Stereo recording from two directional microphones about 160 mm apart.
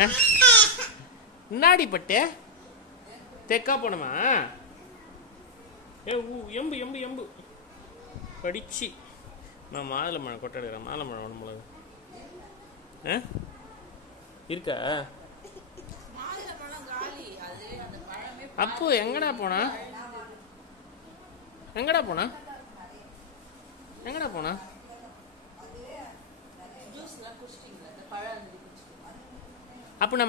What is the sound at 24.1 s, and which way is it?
A woman's voice, 75° left (ahead or behind).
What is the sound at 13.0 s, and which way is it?
Speech, 85° left.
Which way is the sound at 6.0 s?
40° left (ahead or behind).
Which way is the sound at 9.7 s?
70° left (ahead or behind).